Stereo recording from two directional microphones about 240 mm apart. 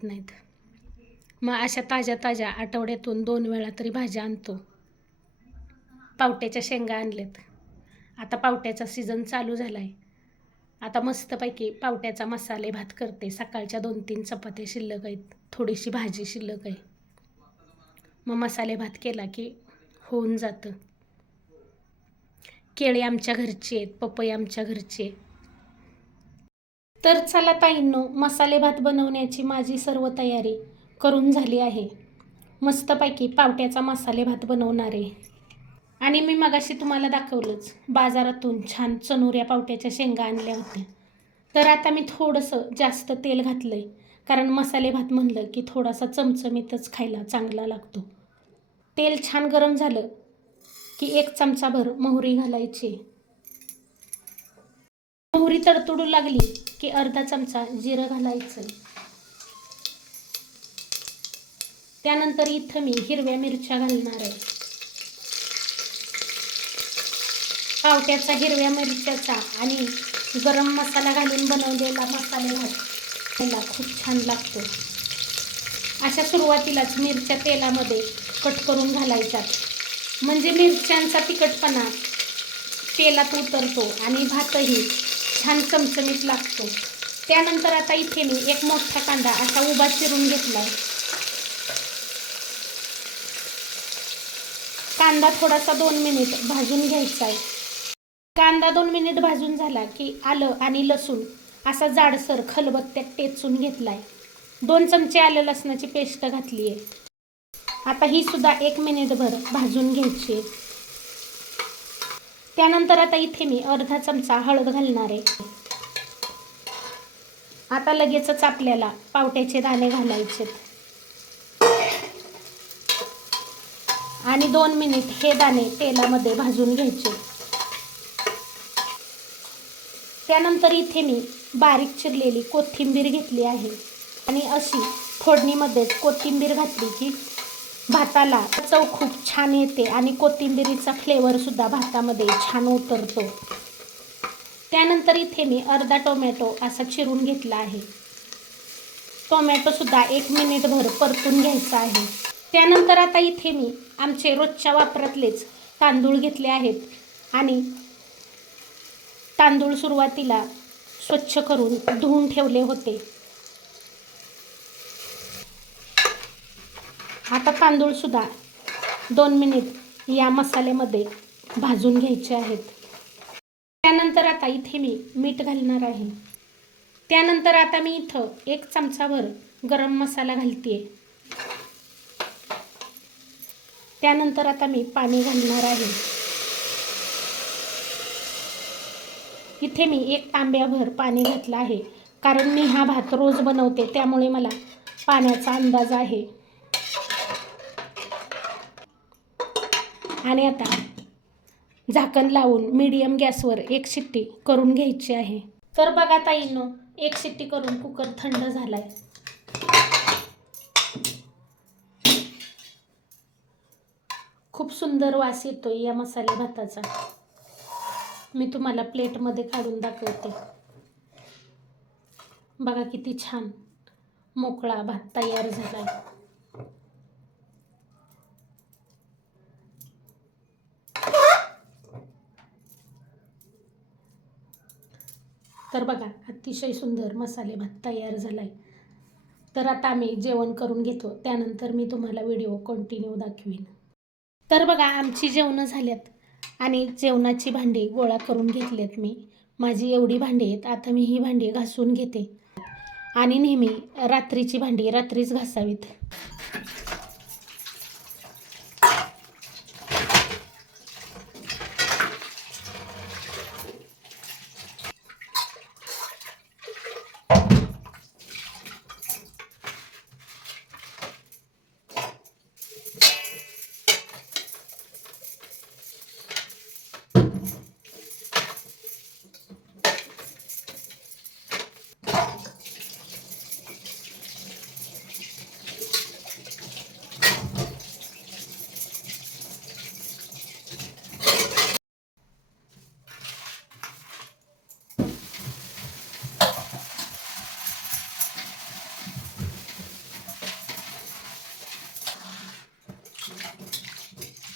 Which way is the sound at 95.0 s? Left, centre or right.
Right.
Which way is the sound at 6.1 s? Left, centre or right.
Centre.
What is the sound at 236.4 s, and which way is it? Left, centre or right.
A woman's voice, right.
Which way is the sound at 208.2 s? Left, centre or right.
Right.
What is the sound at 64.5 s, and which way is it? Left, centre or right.
Frying, centre.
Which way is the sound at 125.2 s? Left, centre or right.
Right.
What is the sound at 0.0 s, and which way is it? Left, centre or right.
A woman's voice, centre.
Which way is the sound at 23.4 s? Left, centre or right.
Centre.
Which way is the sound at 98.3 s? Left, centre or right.
Right.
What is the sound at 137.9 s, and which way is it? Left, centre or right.
Speech, right.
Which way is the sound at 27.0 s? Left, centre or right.
Right.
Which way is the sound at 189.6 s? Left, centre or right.
Right.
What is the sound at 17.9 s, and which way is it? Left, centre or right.
A woman's voice, centre.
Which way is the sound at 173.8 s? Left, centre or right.
Right.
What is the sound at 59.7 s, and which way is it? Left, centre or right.
Stir, centre.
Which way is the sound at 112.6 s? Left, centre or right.
Right.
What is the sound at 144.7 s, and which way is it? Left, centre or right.
A woman's voice, right.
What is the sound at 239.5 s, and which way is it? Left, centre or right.
A woman's voice, right.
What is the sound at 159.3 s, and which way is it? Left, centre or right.
Stir, right.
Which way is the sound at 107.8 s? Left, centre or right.
Right.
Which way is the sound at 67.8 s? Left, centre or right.
Right.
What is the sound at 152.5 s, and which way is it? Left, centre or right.
A woman's voice, right.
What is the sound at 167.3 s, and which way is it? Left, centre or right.
Speech, right.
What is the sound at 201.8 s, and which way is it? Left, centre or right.
A woman's voice, right.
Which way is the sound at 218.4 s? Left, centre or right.
Right.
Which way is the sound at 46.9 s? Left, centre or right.
Right.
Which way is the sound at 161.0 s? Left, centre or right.
Right.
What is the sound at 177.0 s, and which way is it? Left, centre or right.
A woman's voice, right.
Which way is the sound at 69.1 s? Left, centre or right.
Right.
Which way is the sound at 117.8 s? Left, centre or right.
Right.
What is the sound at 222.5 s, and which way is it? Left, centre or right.
Speech, right.